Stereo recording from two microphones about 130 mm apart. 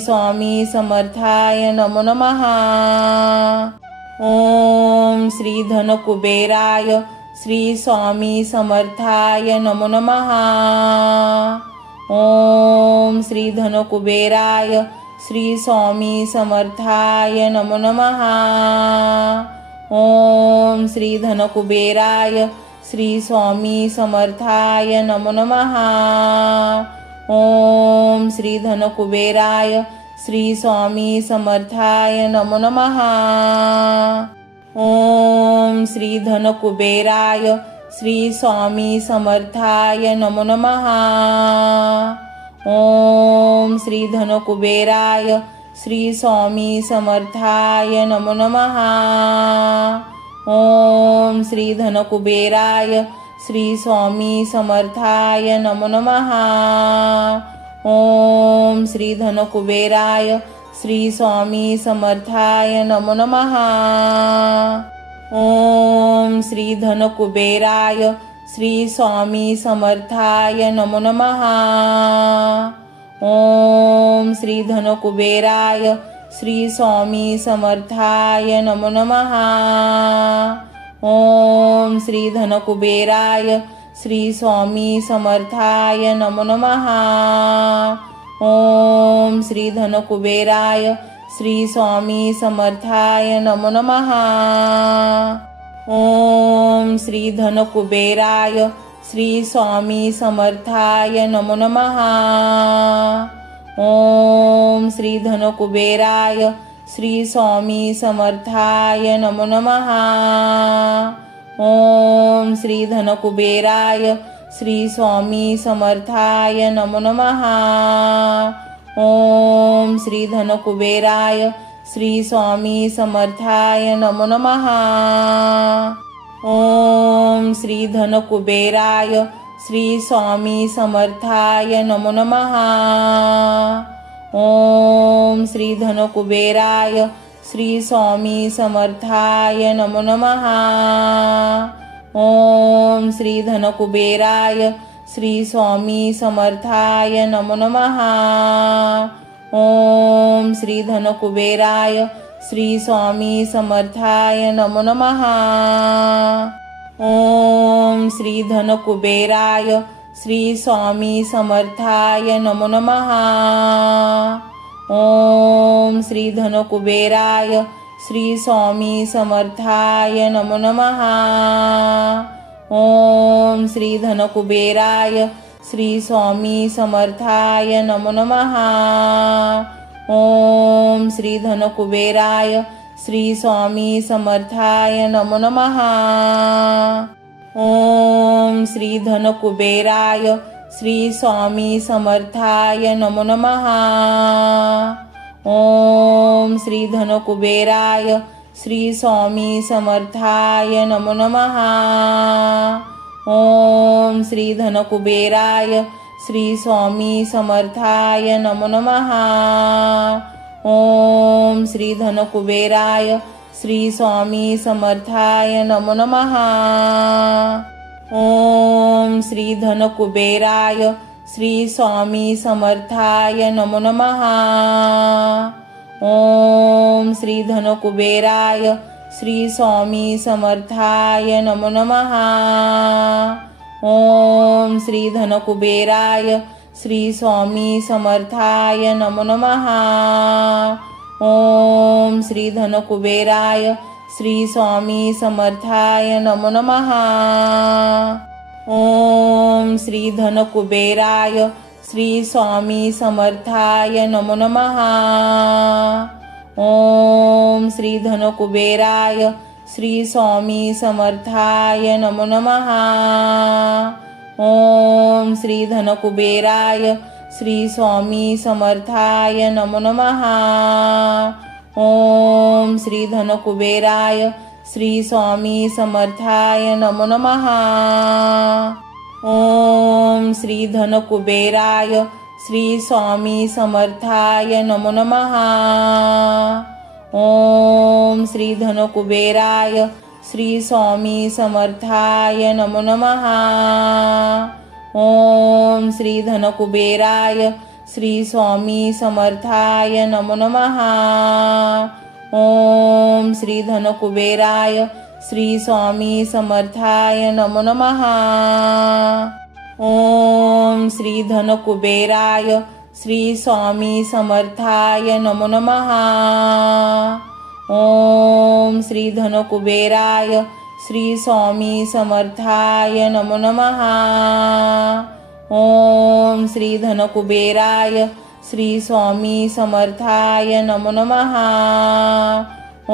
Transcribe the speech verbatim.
स्वामी समर्थाय नमो नमः। ओम श्री धन कुबेराय श्री स्वामी समर्थाय नमो नमः। ओम श्री धन कुबेराय श्री स्वामी समर्थाय नमो नमः। ओम श्री धन कुबेराय श्री स्वामी समर्थाय नमो नमः। ओम श्री धन कुबेराय श्री स्वामी समर्थाय नमो नमः। ओम श्री धन कुबेराय श्री स्वामी समर्थाय नमो नमः। ओम श्री धन कुबेराय श्री स्वामी समर्थाय नमो नमः। ओम श्री धन कुबेराय श्री स्वामी समर्थाय नमो नमः। ओम श्री धन कुबेराय श्री स्वामी समर्थाय नमो नमः। ओम श्री धन कुबेराय श्री स्वामी समर्थाय नमो नमः। ओम श्री धन कुबेराय श्री स्वामी समर्थाय नमो नमः। ओम श्री धन कुबेराय श्री स्वामी समर्थाय नमो नमः। ओम श्री धन कुबेराय श्री स्वामी समर्थाय नमो नमः। ओम श्री धन कुबेराय श्री स्वामी समर्थाय नमो नमः। ओम श्री धन कुबेराय श्री स्वामी समर्थाय नमो नमः। ओम श्री धन कुबेराय श्री स्वामी समर्थाय नमो नमः। ओम श्री धन कुबेराय श्री स्वामी समर्थाय नमो नमः। ओम श्री धन कुबेराय श्री स्वामी समर्थाय नमो नमः। ओम श्री धन कुबेराय श्री स्वामी समर्थाय नमो नमः। ओम श्री धन कुबेराय श्री स्वामी समर्थाय नमो नमः। ओम श्री धन कुबेराय श्री स्वामी समर्थाय नमो नमः। ओम श्री धन कुबेराय श्री स्वामी समर्थाय नमो नमः। ओम श्री धन कुबेराय श्री स्वामी समर्थाय नमो नमः। ओम श्री धन कुबेराय श्री स्वामी समर्थाय नमो नमः। ओम श्री धनकुबेराय श्री स्वामी समर्थाय नमो नमः। ओम श्री धनकुबेराय श्री स्वामी समर्थाय नमो नमः। ओम श्री धनकुबेराय श्री स्वामी समर्थाय नमो नमः। ओम श्री धनकुबेराय श्री स्वामी समर्थाय नमो नमः। ओम श्री धनकुबेराय श्री स्वामी समर्थाय नमो नमः। ओम श्री धनकुबेराय श्री स्वामी समर्थाय नमो नमः। ओम श्री धनकुबेराय श्री स्वामी समर्थाय नमो नमः। ओम श्री धनकुबेराय श्री स्वामी समर्थाय नमो नमः। ओम श्री धनकुबेराय श्री स्वामी समर्थाय नमो नमः। ओम श्री धनकुबेराय श्री स्वामी समर्थाय नमो नमः। ओम श्री धनकुबेराय श्री स्वामी समर्थाय नमो नमः। ओम श्री धनकुबेराय श्री स्वामी समर्थाय नमो नमः। ओम श्री धनकुबेराय श्री स्वामी समर्थाय नमो नमः। ओम श्री धनकुबेराय श्री स्वामी समर्थाय नमो नमः। ओम श्री धनकुबेराय श्री स्वामी समर्थाय नमो नमः। ओम श्री धनकुबेराय श्री स्वामी समर्थाय नमो नमः। ओम श्री धनकुबेराय श्री स्वामी समर्थाय नमो नमः। ओम श्री धनकुबेराय श्री स्वामी समर्थाय नमो नमः। ओम श्री धनकुबेराय श्री स्वामी समर्थाय नमो नमः। ओम श्री धनकुबेराय श्री स्वामी समर्थाय नमो नमः।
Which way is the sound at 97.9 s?
50° right (ahead or behind).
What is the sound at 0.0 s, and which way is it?
Speech, 50° right (ahead or behind).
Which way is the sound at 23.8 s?
50° right (ahead or behind).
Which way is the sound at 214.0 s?
45° right (ahead or behind).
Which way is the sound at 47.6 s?
50° right (ahead or behind).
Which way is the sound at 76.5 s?
50° right (ahead or behind).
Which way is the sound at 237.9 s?
50° right (ahead or behind).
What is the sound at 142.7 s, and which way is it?
Speech, 45° right (ahead or behind).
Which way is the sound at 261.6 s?
50° right (ahead or behind).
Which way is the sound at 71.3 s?
50° right (ahead or behind).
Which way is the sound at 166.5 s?
55° right (ahead or behind).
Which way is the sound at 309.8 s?
50° right (ahead or behind).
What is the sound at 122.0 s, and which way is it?
Speech, 50° right (ahead or behind).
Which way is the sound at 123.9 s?
40° right (ahead or behind).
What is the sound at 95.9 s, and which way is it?
Mantra, 50° right (ahead or behind).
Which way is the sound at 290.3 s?
50° right (ahead or behind).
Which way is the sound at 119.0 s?
45° right (ahead or behind).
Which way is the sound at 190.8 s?
50° right (ahead or behind).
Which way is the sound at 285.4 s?
50° right (ahead or behind).